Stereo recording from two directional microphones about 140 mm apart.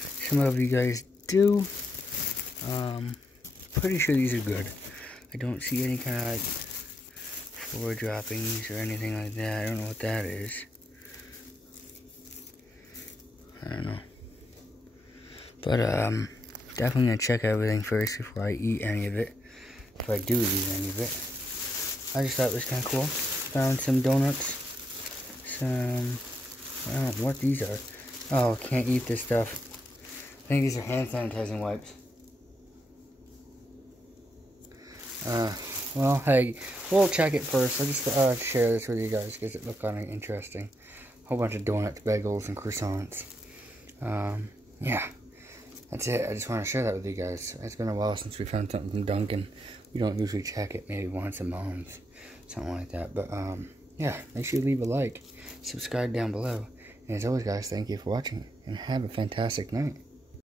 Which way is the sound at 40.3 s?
15° right (ahead or behind).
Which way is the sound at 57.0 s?
20° right (ahead or behind).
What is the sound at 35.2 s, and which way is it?
Speech, 25° right (ahead or behind).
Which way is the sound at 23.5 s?
15° left (ahead or behind).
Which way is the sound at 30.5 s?
20° left (ahead or behind).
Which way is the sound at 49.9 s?
30° right (ahead or behind).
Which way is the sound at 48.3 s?
50° right (ahead or behind).